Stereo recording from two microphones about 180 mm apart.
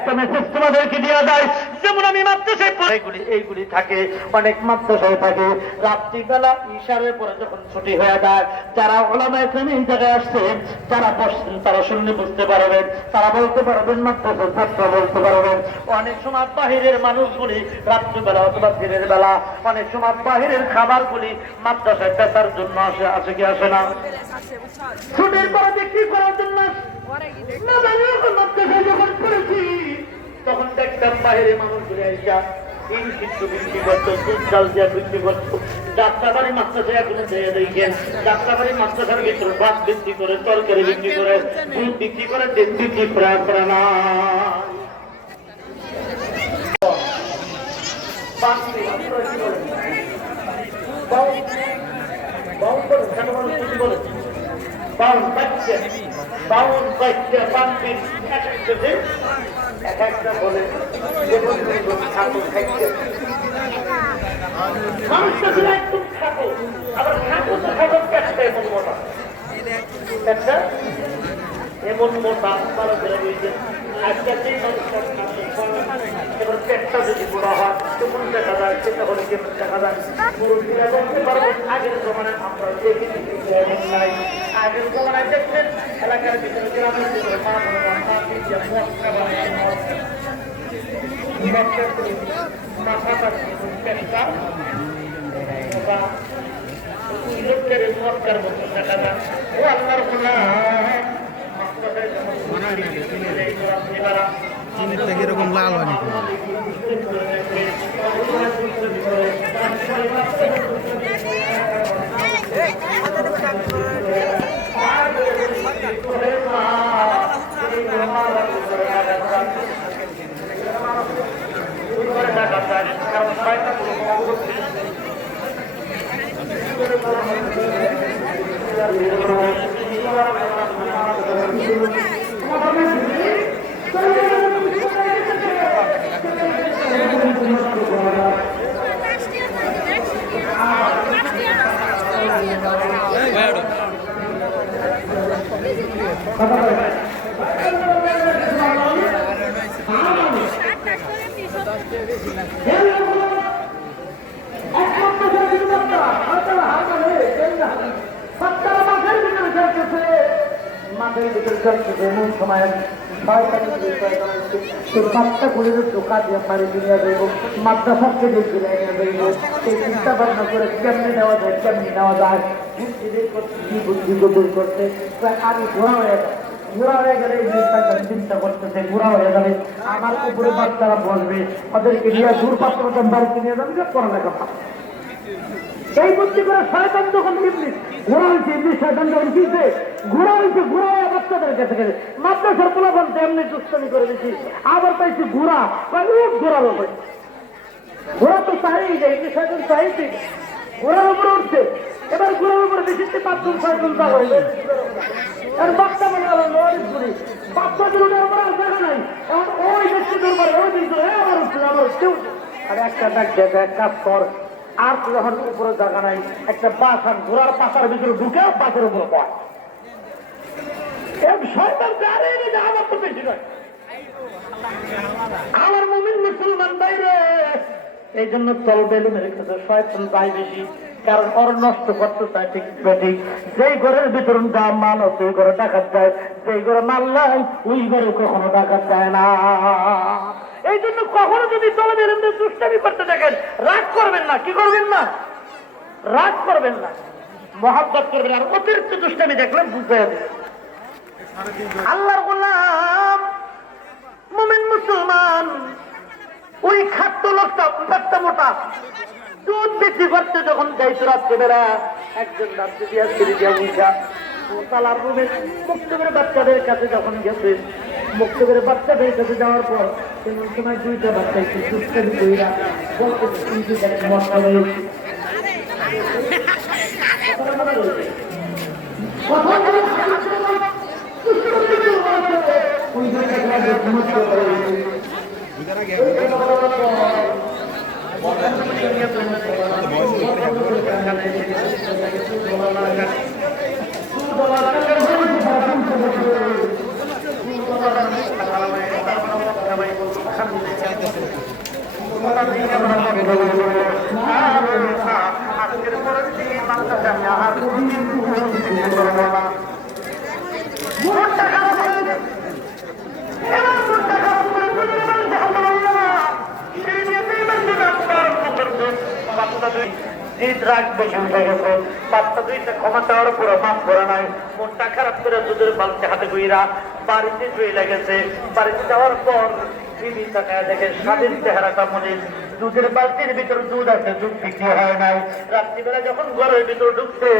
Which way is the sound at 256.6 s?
20° right (ahead or behind).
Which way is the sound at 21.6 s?
5° left (ahead or behind).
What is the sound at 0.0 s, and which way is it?
A man's voice, 5° right (ahead or behind).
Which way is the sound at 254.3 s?
15° right (ahead or behind).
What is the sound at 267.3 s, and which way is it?
A man's voice, 50° right (ahead or behind).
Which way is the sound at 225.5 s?
55° left (ahead or behind).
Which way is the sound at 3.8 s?
5° right (ahead or behind).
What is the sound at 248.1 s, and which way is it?
Speech, 55° right (ahead or behind).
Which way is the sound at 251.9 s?
15° right (ahead or behind).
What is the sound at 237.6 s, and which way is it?
Speech, 40° left (ahead or behind).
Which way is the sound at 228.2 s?
55° left (ahead or behind).